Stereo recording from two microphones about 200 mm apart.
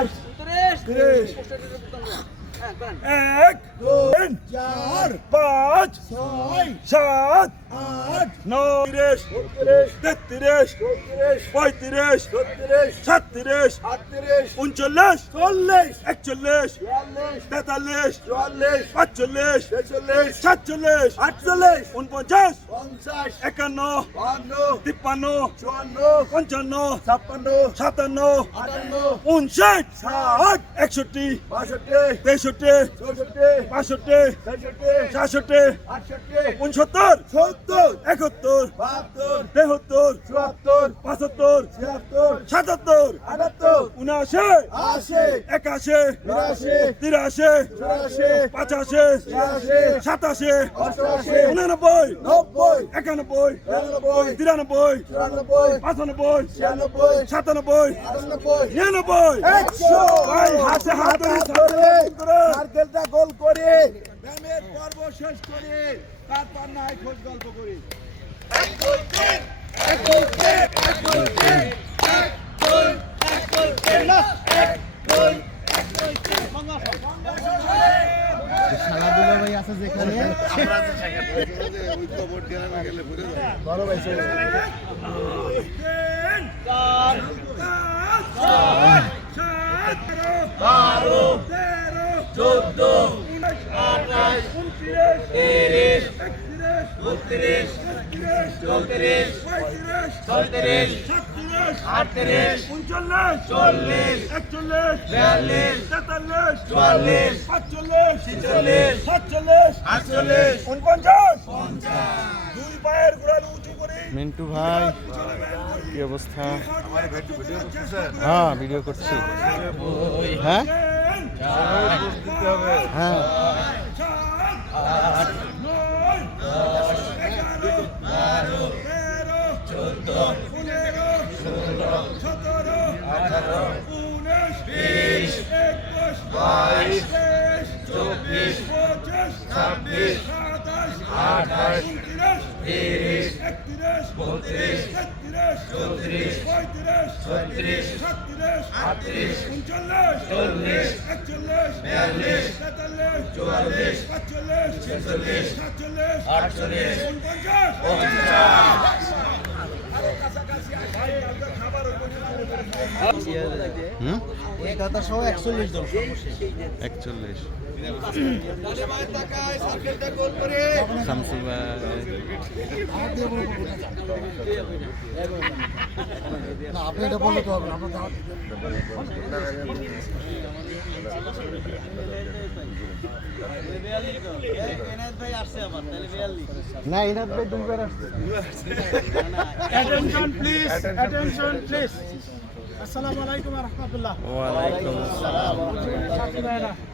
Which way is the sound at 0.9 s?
60° right (ahead or behind).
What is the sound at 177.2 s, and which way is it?
Speech, 50° right (ahead or behind).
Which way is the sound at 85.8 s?
60° right (ahead or behind).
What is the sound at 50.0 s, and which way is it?
Speech, centre (ahead or behind).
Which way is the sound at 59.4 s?
15° right (ahead or behind).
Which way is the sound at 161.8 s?
60° left (ahead or behind).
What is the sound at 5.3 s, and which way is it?
Speech, 15° right (ahead or behind).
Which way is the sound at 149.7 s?
60° left (ahead or behind).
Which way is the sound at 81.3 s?
45° left (ahead or behind).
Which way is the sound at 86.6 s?
35° right (ahead or behind).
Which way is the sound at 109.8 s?
Centre (ahead or behind).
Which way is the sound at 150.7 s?
60° left (ahead or behind).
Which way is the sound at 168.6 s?
30° right (ahead or behind).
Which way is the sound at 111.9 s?
55° left (ahead or behind).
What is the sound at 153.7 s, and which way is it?
A man's voice, 65° left (ahead or behind).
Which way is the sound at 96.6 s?
60° right (ahead or behind).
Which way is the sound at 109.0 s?
30° right (ahead or behind).